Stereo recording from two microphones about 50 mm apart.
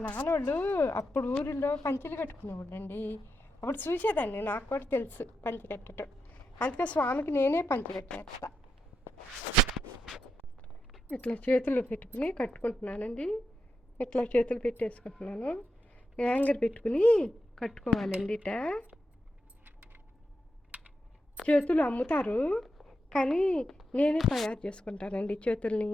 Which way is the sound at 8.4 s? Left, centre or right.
Left.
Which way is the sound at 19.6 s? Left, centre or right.
Right.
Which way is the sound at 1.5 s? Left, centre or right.
Left.